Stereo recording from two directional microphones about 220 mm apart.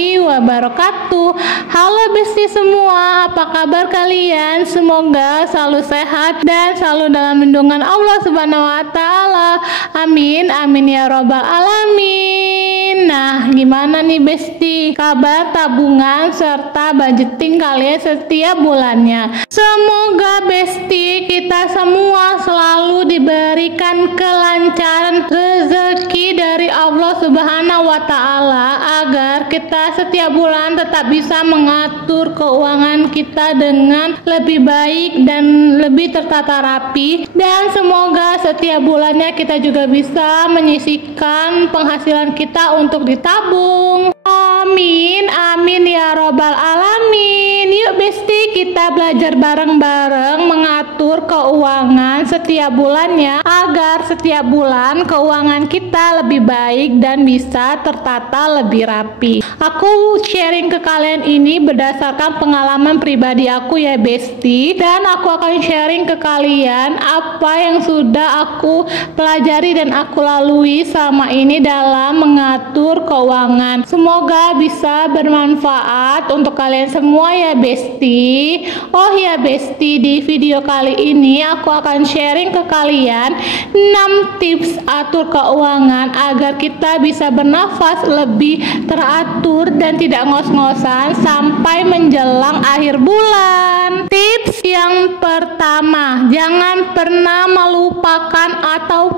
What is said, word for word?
wabarakatuh. Halo besti semua, apa kabar kalian? Semoga selalu sehat dan selalu dalam lindungan Allah Subhanahu wa taala. Amin amin ya robbal alamin. Nah, gimana nih besti kabar tabungan serta budgeting kalian setiap bulannya? Semoga besti kita semua selalu diberikan kelancaran rezeki dari Allah Subhanahu wa taala agar kita setiap bulan tetap bisa mengatur keuangan kita dengan lebih baik dan lebih tertata rapi, dan semoga setiap bulannya kita juga bisa menyisihkan penghasilan kita untuk ditabung. Amin amin ya robbal alamin. Yuk besti, kita belajar bareng-bareng mengatur keuangan setiap bulannya agar setiap bulan keuangan kita lebih baik dan bisa tertata lebih rapi. Aku sharing ke kalian ini berdasarkan pengalaman pribadi aku ya besti, dan aku akan sharing ke kalian apa yang sudah aku pelajari dan aku lalui selama ini dalam mengatur keuangan. Semoga bisa bermanfaat untuk kalian semua ya besti. Oh ya besti, di video kali ini aku akan sharing ke kalian enam tips atur keuangan agar kita bisa bernafas lebih teratur dan tidak ngos-ngosan sampai menjelang akhir bulan. Tips yang pertama, jangan pernah melupakan atau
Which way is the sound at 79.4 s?
30° right (ahead or behind).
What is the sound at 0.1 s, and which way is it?
A woman's voice, 40° right (ahead or behind).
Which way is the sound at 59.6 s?
35° right (ahead or behind).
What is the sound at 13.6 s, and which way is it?
A woman's voice, 40° right (ahead or behind).